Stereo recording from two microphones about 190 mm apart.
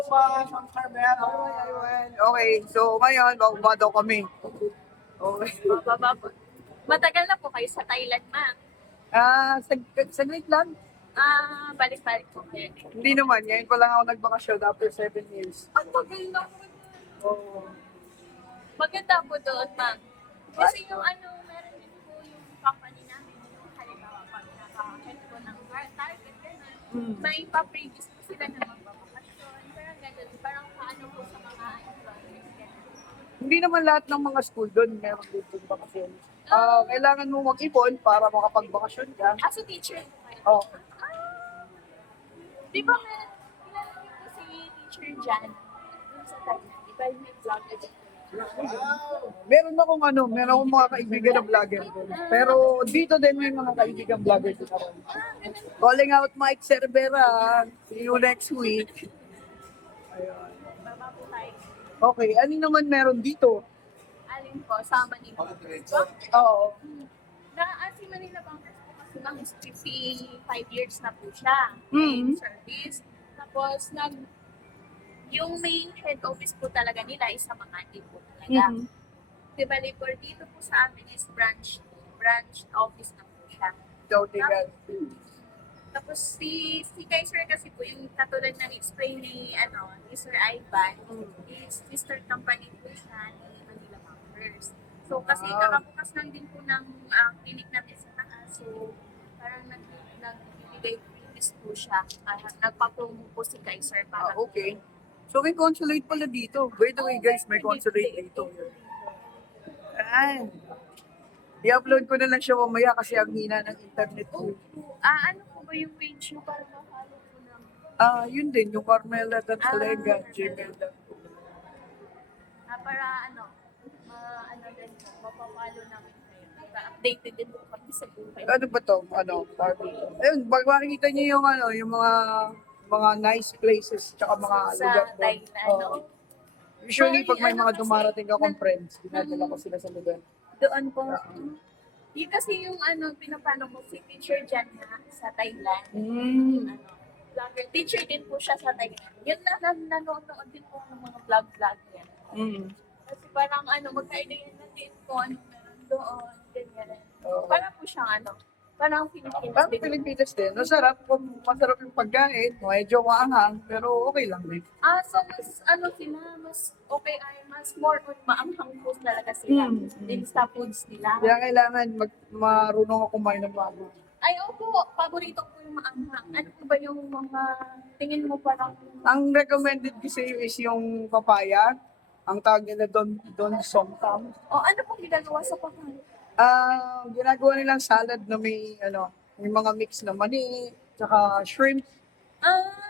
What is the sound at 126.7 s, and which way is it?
Music, 25° right (ahead or behind).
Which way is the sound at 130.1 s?
Centre (ahead or behind).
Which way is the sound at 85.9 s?
10° right (ahead or behind).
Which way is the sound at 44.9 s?
5° right (ahead or behind).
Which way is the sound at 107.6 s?
25° right (ahead or behind).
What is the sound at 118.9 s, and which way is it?
Speech, centre (ahead or behind).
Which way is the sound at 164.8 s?
20° right (ahead or behind).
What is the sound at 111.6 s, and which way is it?
Speech, 5° right (ahead or behind).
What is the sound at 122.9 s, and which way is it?
A woman's voice, 10° right (ahead or behind).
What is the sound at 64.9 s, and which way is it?
A woman's voice, 10° right (ahead or behind).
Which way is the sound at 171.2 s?
5° left (ahead or behind).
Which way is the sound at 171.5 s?
Centre (ahead or behind).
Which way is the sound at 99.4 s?
15° right (ahead or behind).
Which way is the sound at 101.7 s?
15° right (ahead or behind).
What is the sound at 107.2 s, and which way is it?
A woman's voice, 10° right (ahead or behind).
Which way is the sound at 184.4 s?
15° right (ahead or behind).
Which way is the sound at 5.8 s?
10° right (ahead or behind).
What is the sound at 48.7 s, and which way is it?
Speech, 30° right (ahead or behind).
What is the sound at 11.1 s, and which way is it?
A woman's voice, 10° right (ahead or behind).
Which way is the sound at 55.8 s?
Centre (ahead or behind).